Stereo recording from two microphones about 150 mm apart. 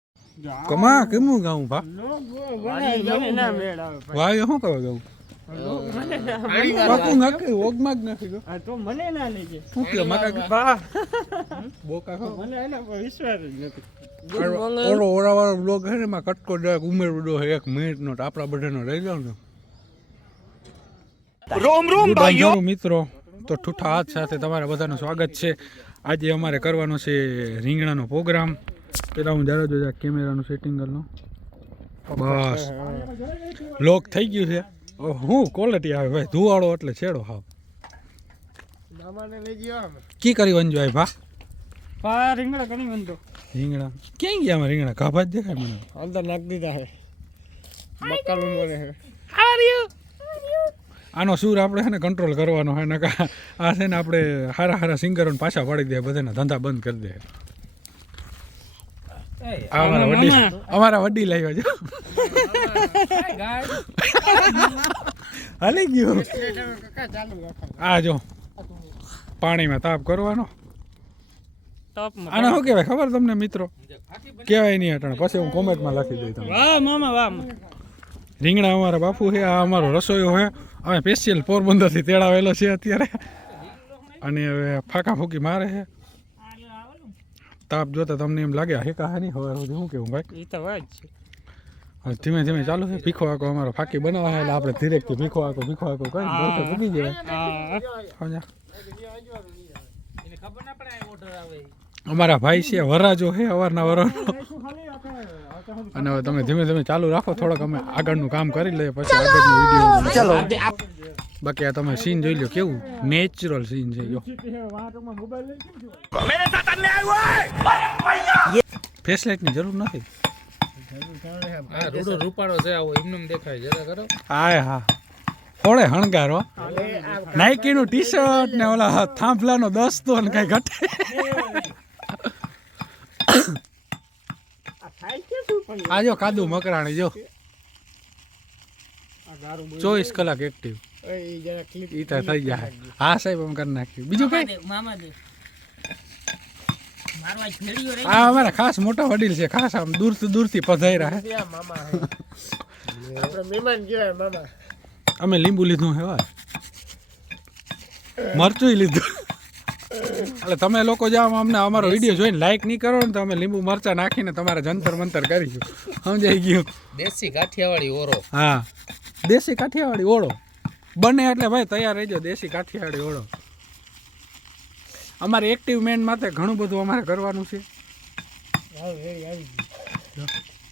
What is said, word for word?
કમા કેમું ગાઉં ભા વાય શું કરવા ગાઉં પાકું નાખી ઓગમાં જ નાખી ગયો તો મને ના લેજે શું કે માકા બા બોકા ખો મને એના પર વિશ્વાસ જ નથી ઓલો ઓરાવાળો બ્લોગ છે ને એમાં કટકો ડાયરેક્ટ ઉમેરડો છે એક મિનિટનો આપણા બધાનો રહી જાવ ને રોમ રોમ ભાઈઓ મિત્રો તો ઠૂઠા હાથ સાથે તમારા બધાનું સ્વાગત છે. આજે અમારે કરવાનો છે રીંગણાનો પ્રોગ્રામ. પેલા હું જરા જોયા કેમેરાનું સેટિંગ કરનો બસ લોક થઈ ગયું છે. હું ક્વોલિટી આવે ભાઈ ધુવાળો એટલે છેડો હાવ કી કરી વંજો આય ભા પા રીંગણા કરી વંજો રીંગણા ક્યાં ગયા રીંગણા કાભા જ દેખાય મને અંદર નાખ દીધા હે મક્કાનું બોલે હે હાર્યો આનો સૂર આપણે છે ને કંટ્રોલ કરવાનો હોય નકા આ છે ને આપણે હારા હારા સિંગરોને પાછા પાડી દે બધાના ધંધા બંધ કરી દે. અમારા વડી અમારા વડી લાવ્યા છે હાલી ગયું. આ જો પાણીમાં તાપ કરવાનો આને શું કહેવાય ખબર તમને મિત્રો? કહેવાય નહીં અટાણે પછી હું કોમેન્ટમાં લખી દઈ તમને. વાહ મામા વાહ. રીંગણા અમારા બાપુ છે. આ અમારો રસોઈયો છે. અમે સ્પેશિયલ પોરબંદરથી તેડાવેલો છે અત્યારે અને હવે ફાંકા ફૂકી મારે છે. તાપ જોતા તમને એમ લાગે હેકા હા નહીં હવે શું કેવું ભાઈ? એ તો વાત છે. ધીમે ધીમે ચાલુ છે. ભીખો આકો અમારો ફાંકી બનાવે એટલે આપણે ધીરેકથી ભીખો આકો ભીખો આકો કઈ બરફે પૂકી જાય. અમારા ભાઈ છે વરાજો છે અવારના વરાનો અને હવે તમે ધીમે ધીમે ચાલુ રાખો. થોડોક અમે આગળનું કામ કરી લઈએ પછી આગળનો વિડીયો ચાલો. બાકી આ તમે સીન જોઈ લો કેવું નેચરલ સીન છે. જો ફેસ લાઇટની જરૂર નથી. આ રૂડો રૂપાળો છે આવો એમને દેખાય જરા કરો. હા હા થોડે હણગારો નાઇકી નું ટી શર્ટ ને ઓલા થાંભલાનો દસ્તો ને કઈ ઘટે. આ જો કાદુ મકરાણી જો ચોવીસ કલાક એક્ટિવ ઈ તો થઈ જાય. હા સાહેબ એમ કરી નાખ્યું. બીજું કઈ આ અમારા ખાસ મોટા વડીલ છે. ખાસ આમ દૂર દૂરથી પધાર્યા હે. અમે લીંબુ લીધું હે મરચું લીધું એટલે તમે લોકો જાઓ અમને અમારો વિડીયો જોઈને લાઈક નહીં કરો ને તો અમે લીંબુ મરચા નાખીને તમારે જંતર મંતર કરીશું. સમજાઈ ગયું? દેશી કાઠિયાવાડી ઓળો. હા દેશી કાઠિયાવાડી ઓળો બને એટલે ભાઈ તૈયાર રહેજો. દેશી કાઠિયાવાડી ઓળો અમારે એક્ટિવ મેન માટે ઘણું બધું અમારે કરવાનું છે.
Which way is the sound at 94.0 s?
30° right (ahead or behind).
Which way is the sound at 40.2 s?
Centre (ahead or behind).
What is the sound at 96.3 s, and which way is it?
Speech, 45° left (ahead or behind).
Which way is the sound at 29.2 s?
30° left (ahead or behind).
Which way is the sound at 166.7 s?
90° left.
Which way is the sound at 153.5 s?
40° right (ahead or behind).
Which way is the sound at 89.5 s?
35° left (ahead or behind).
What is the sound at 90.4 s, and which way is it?
Speech, 35° left (ahead or behind).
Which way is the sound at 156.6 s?
90° left.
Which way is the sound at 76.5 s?
90° left.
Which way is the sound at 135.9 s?
5° left (ahead or behind).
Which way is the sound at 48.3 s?
60° left (ahead or behind).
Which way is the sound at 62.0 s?
65° left (ahead or behind).